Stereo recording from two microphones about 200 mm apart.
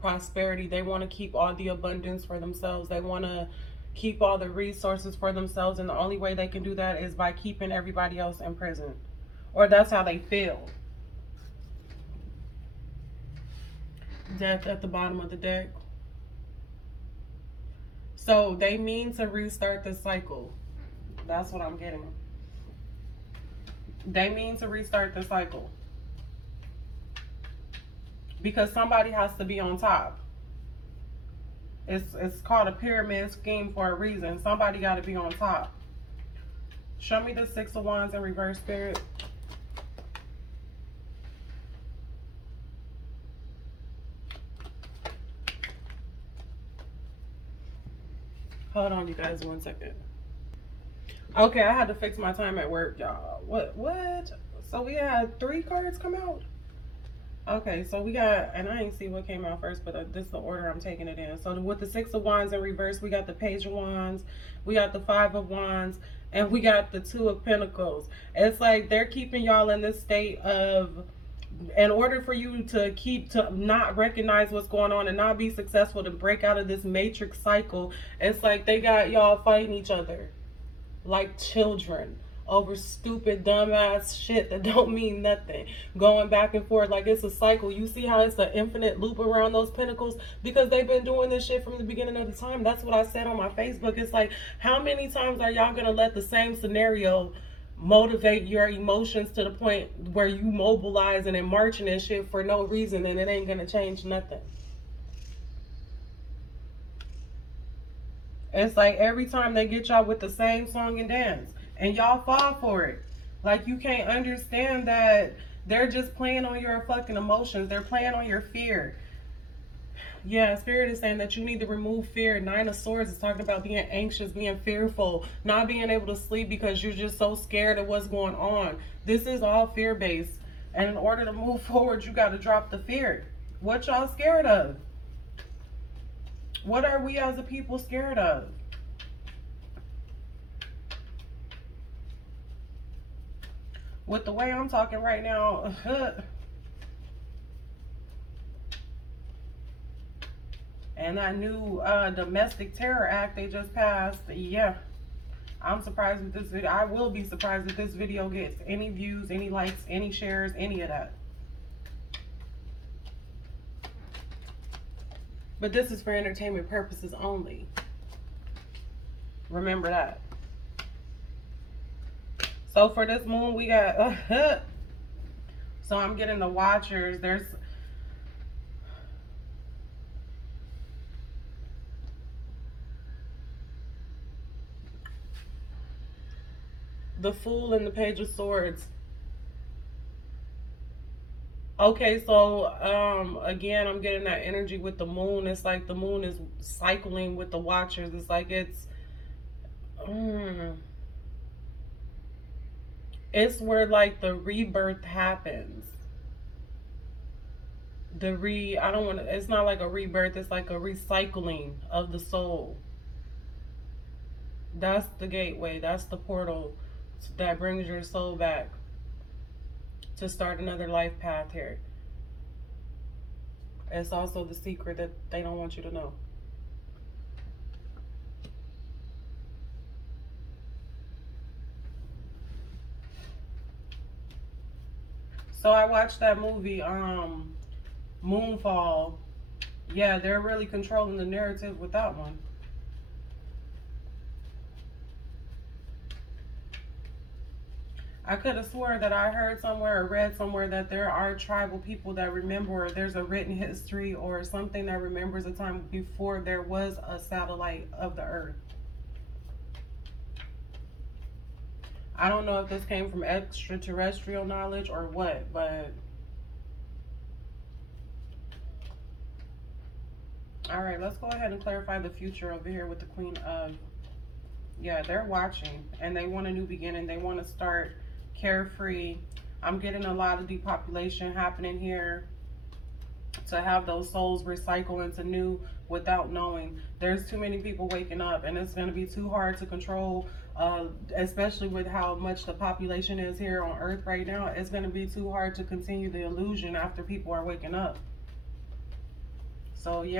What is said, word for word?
prosperity. They want to keep all the abundance for themselves. They want to keep all the resources for themselves, and the only way they can do that is by keeping everybody else in prison, or that's how they feel. Death at the bottom of the deck. So they mean to restart the cycle. That's what I'm getting. They mean to restart the cycle, because somebody has to be on top. It's, it's called a pyramid scheme for a reason. Somebody got to be on top. Show me the Six of Wands in reverse, Spirit. Hold on, you guys, one second. Okay, I had to fix my time at work, y'all. What? What? So we had three cards come out? Okay, so we got, and I ain't see what came out first, but uh, this is the order I'm taking it in. So with the Six of Wands in reverse, we got the Page of Wands, we got the Five of Wands, and we got the Two of Pentacles. It's like they're keeping y'all in this state of, in order for you to keep, to not recognize what's going on and not be successful, to break out of this matrix cycle, it's like they got y'all fighting each other like children over stupid, dumbass shit that don't mean nothing, going back and forth like it's a cycle. You see how it's an infinite loop around those pentacles, because they've been doing this shit from the beginning of the time. That's what I said on my Facebook. It's like, how many times are y'all gonna let the same scenario motivate your emotions to the point where you mobilizing and marching and shit for no reason, and it ain't gonna change nothing? It's like every time they get y'all with the same song and dance, and y'all fall for it. Like, you can't understand that they're just playing on your fucking emotions. They're playing on your fear. Yeah, Spirit is saying that you need to remove fear. Nine of Swords is talking about being anxious, being fearful, not being able to sleep because you're just so scared of what's going on. This is all fear-based. And in order to move forward, you got to drop the fear. What y'all scared of? What are we as a people scared of? With the way I'm talking right now, and that new uh, Domestic Terror Act they just passed, yeah, I'm surprised with this video. I will be surprised if this video gets any views, any likes, any shares, any of that. But this is for entertainment purposes only. Remember that. So for this moon, we got... Uh, so I'm getting the Watchers. There's... the Fool and the Page of Swords. Okay, so um again, I'm getting that energy with the moon. It's like the moon is cycling with the Watchers. It's like it's um, it's where like the rebirth happens. The re I don't want to, it's not like a rebirth, it's like a recycling of the soul. That's the gateway, that's the portal that brings your soul back to start another life path here. It's also the secret that they don't want you to know. So I watched that movie, um, Moonfall. Yeah, they're really controlling the narrative with that one. I could have swore that I heard somewhere or read somewhere that there are tribal people that remember, or there's a written history or something that remembers a time before there was a satellite of the earth. I don't know if this came from extraterrestrial knowledge or what, but... all right, let's go ahead and clarify the future over here with the Queen of... yeah, they're watching and they want a new beginning. They want to start carefree. I'm getting a lot of depopulation happening here to have those souls recycle into new without knowing. There's too many people waking up and it's going to be too hard to control, uh, especially with how much the population is here on Earth right now. It's going to be too hard to continue the illusion after people are waking up. So yeah.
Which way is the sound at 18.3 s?
40° left (ahead or behind).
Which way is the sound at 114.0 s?
45° left (ahead or behind).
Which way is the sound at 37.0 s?
45° left (ahead or behind).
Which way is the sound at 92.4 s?
35° left (ahead or behind).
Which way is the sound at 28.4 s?
45° left (ahead or behind).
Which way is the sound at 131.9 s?
45° left (ahead or behind).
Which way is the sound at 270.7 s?
45° left (ahead or behind).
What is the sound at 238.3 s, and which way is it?
A woman's voice, 45° left (ahead or behind).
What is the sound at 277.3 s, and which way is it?
Speech, 45° left (ahead or behind).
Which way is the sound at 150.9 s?
45° left (ahead or behind).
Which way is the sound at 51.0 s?
40° left (ahead or behind).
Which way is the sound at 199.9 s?
40° left (ahead or behind).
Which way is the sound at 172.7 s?
40° left (ahead or behind).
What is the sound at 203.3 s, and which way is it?
Speech, 40° left (ahead or behind).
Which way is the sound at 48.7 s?
45° left (ahead or behind).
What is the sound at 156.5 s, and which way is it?
Speech, 45° left (ahead or behind).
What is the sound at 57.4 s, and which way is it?
Speech, 40° left (ahead or behind).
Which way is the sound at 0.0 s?
35° left (ahead or behind).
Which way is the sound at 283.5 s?
45° left (ahead or behind).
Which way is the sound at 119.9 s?
40° left (ahead or behind).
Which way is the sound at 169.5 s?
40° left (ahead or behind).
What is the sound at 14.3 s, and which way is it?
Speech, 40° left (ahead or behind).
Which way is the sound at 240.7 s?
45° left (ahead or behind).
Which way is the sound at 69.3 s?
40° left (ahead or behind).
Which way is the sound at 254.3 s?
50° left (ahead or behind).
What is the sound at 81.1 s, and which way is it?
Speech, 40° left (ahead or behind).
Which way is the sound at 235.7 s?
45° left (ahead or behind).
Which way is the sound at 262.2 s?
45° left (ahead or behind).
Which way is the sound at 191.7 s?
40° left (ahead or behind).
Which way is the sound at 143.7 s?
45° left (ahead or behind).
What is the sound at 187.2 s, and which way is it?
Speech, 40° left (ahead or behind).